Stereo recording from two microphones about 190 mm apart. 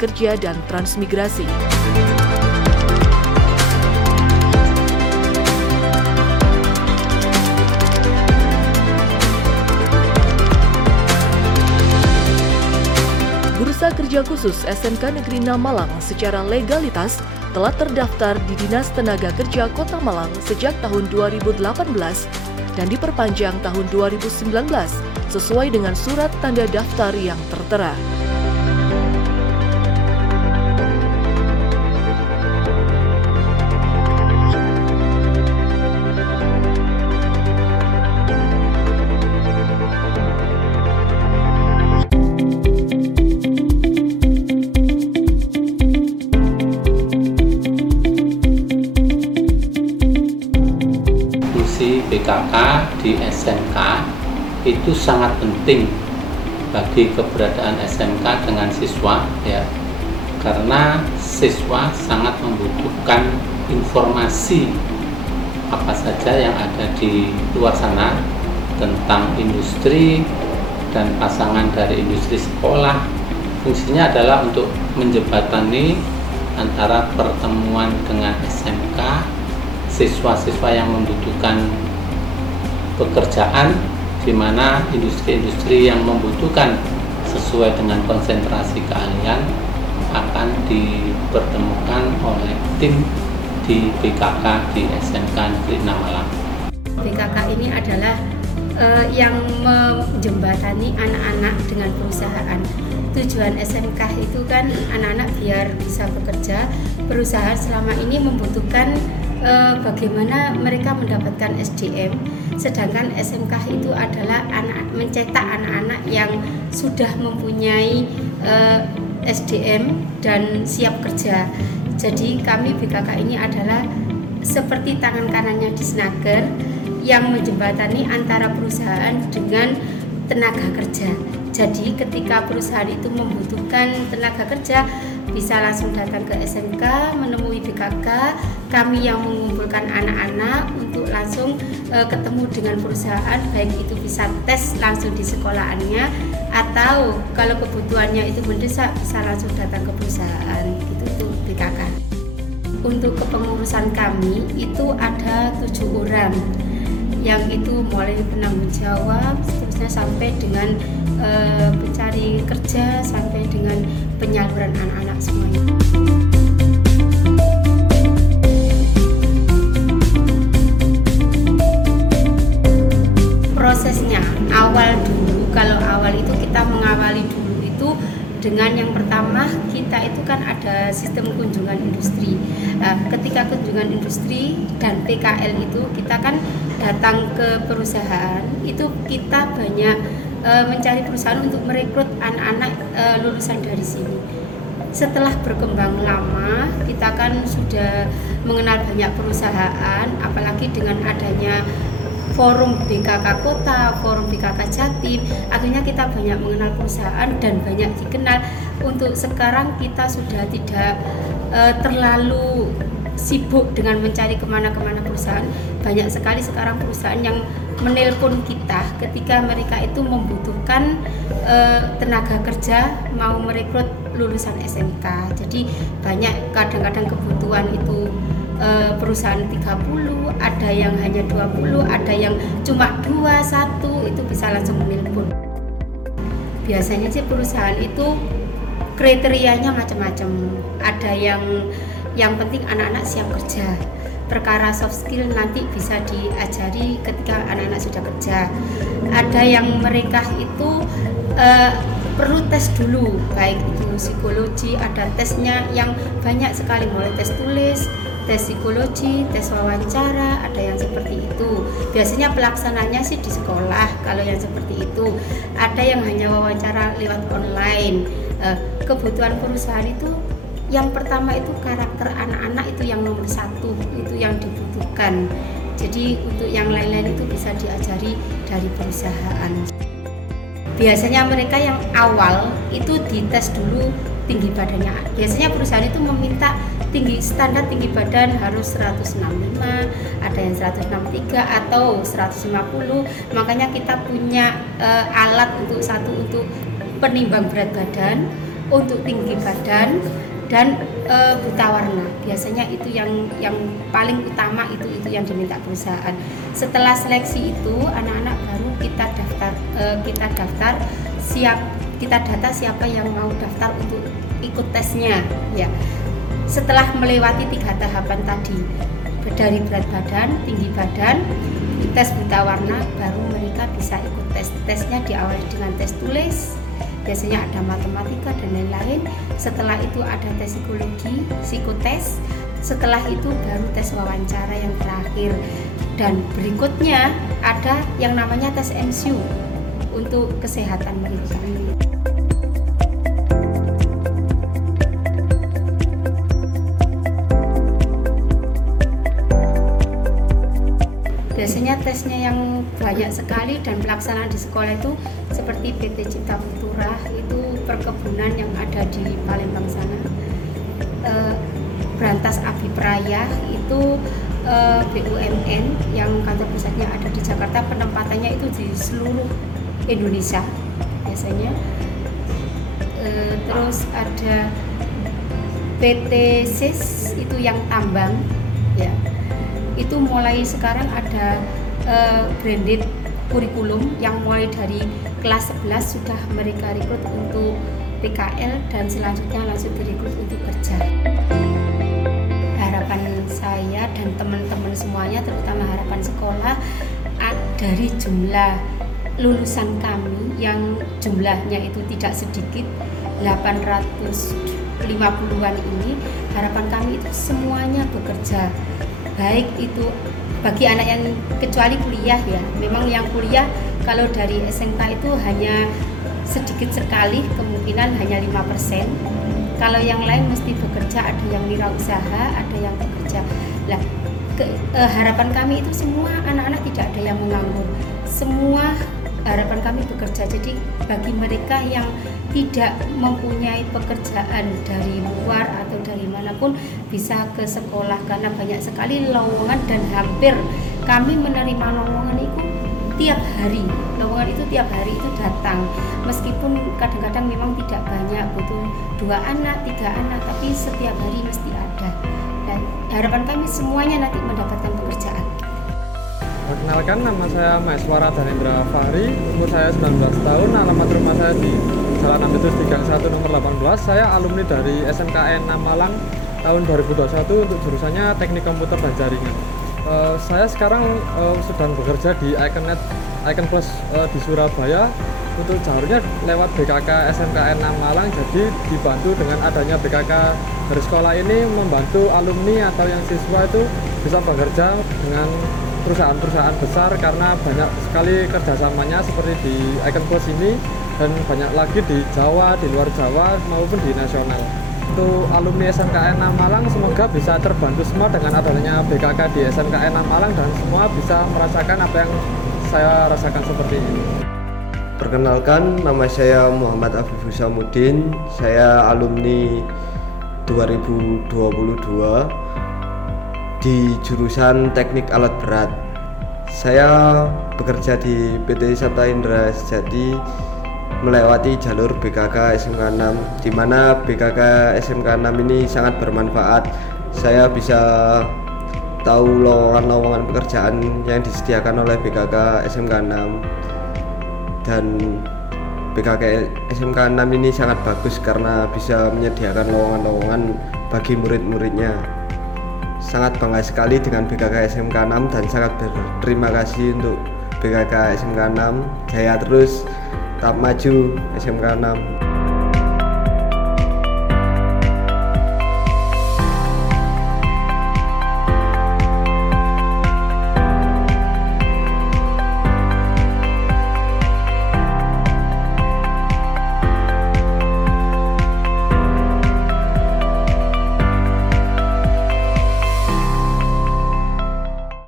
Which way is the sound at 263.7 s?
60° left (ahead or behind).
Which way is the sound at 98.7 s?
70° left (ahead or behind).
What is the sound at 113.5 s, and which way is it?
A woman's voice, 65° left (ahead or behind).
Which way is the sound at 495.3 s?
60° left (ahead or behind).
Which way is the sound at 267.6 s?
55° left (ahead or behind).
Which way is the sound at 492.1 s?
60° left (ahead or behind).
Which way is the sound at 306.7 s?
50° left (ahead or behind).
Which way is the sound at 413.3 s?
50° left (ahead or behind).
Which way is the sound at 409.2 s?
45° left (ahead or behind).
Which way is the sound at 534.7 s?
60° left (ahead or behind).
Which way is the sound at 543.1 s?
60° left (ahead or behind).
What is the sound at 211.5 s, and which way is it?
A woman's voice, 60° left (ahead or behind).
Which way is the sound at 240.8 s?
55° left (ahead or behind).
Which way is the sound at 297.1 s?
60° left (ahead or behind).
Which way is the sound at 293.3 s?
50° left (ahead or behind).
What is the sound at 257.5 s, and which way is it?
A woman's voice, 55° left (ahead or behind).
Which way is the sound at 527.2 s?
60° left (ahead or behind).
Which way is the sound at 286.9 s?
55° left (ahead or behind).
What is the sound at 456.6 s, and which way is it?
Speech, 65° left (ahead or behind).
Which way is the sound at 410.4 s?
45° left (ahead or behind).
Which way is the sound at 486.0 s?
60° left (ahead or behind).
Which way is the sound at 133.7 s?
60° left (ahead or behind).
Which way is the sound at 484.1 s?
60° left (ahead or behind).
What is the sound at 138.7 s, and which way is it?
A woman's voice, 65° left (ahead or behind).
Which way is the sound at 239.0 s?
55° left (ahead or behind).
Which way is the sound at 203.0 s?
60° left (ahead or behind).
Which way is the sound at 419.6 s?
50° left (ahead or behind).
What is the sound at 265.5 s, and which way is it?
A woman's voice, 55° left (ahead or behind).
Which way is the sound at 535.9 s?
60° left (ahead or behind).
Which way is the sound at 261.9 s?
55° left (ahead or behind).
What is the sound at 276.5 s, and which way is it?
A woman's voice, 60° left (ahead or behind).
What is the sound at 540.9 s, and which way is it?
Speech, 60° left (ahead or behind).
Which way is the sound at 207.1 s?
55° left (ahead or behind).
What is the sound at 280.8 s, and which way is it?
A woman's voice, 55° left (ahead or behind).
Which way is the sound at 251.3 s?
55° left (ahead or behind).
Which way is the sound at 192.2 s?
60° left (ahead or behind).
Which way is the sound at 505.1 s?
60° left (ahead or behind).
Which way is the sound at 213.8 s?
55° left (ahead or behind).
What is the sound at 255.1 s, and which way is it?
A woman's voice, 55° left (ahead or behind).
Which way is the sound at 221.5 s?
55° left (ahead or behind).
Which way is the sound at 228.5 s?
60° left (ahead or behind).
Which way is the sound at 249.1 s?
55° left (ahead or behind).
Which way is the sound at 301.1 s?
55° left (ahead or behind).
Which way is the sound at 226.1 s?
55° left (ahead or behind).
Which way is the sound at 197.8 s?
60° left (ahead or behind).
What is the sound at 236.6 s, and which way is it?
A woman's voice, 55° left (ahead or behind).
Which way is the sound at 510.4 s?
60° left (ahead or behind).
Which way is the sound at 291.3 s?
55° left (ahead or behind).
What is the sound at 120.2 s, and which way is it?
A woman's voice, 65° left (ahead or behind).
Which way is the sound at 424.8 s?
50° left (ahead or behind).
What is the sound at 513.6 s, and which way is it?
Speech, 60° left (ahead or behind).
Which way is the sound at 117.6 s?
65° left (ahead or behind).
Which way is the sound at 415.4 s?
45° left (ahead or behind).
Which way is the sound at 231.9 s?
55° left (ahead or behind).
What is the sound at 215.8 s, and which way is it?
A woman's voice, 60° left (ahead or behind).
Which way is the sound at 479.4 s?
65° left (ahead or behind).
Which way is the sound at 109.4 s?
60° left (ahead or behind).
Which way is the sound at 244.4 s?
55° left (ahead or behind).